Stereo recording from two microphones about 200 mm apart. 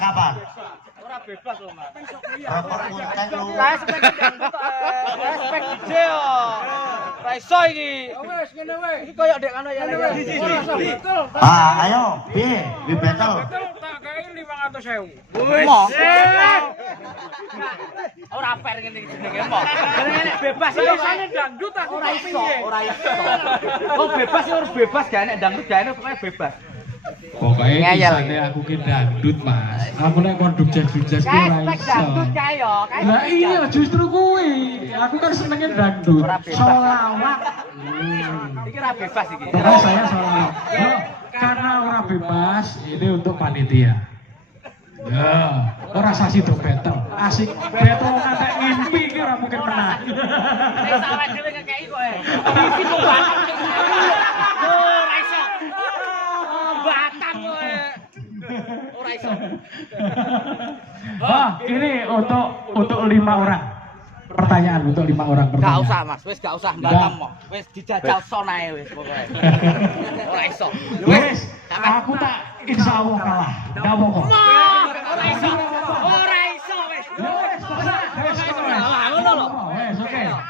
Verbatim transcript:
Kapan? Ora bebas lho, Mas. Rokok kunteng lho. Lah sepek respek D J yo. Ra iso iki. Wis ngene wae. Iki koyo ndek ngono ya. Ah, ayo, piye? Wi betel. Tak gawe lima ratus ribu. Wis. Ora fair ngene iki jenenge mok. Ngene bebas iki isane dangdut aku ora iso, ora iso. Oh bebas ya harus bebas gak enek dangdut gak enek pokoknya bebas. Pokoknya isane aku ki dangdut, Mas. Aku nek konduk jazz-jazz ki ora iso. Dangdut kae yo, kae. Lah iya justru kuwi. Aku kan senenge dangdut. Solawat. Iki ora bebas iki. Pokoknya saya solawat. Karena ora bebas, ini untuk panitia. Ya, ora sasi do battle. Asik battle ngantek ngimpi iki ora mungkin menang. Nek salah dhewe ngekeki kok e. Iki kok batang. Ora iso. Batang kowe. Ora iso. Ah, ini untuk untuk lima orang. Pertanyaan untuk lima orang pertanyaan. Gak usah, Mas. Wis gak usah mbatam kok. Wis dijajal son ae wis pokoke. Ora iso. Wis, aku tak insyaallah kalah. Gak apa-apa. Ora iso. Ora iso wis. Wis, ora iso. Ngono lho. Wis, oke.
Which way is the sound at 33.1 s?
55° left (ahead or behind).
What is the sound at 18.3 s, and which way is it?
A man's voice, 10° left (ahead or behind).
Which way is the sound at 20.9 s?
20° left (ahead or behind).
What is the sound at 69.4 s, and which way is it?
A man's voice, 50° left (ahead or behind).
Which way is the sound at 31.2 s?
Centre (ahead or behind).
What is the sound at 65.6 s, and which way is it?
A man's voice, centre (ahead or behind).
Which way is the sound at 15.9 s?
55° left (ahead or behind).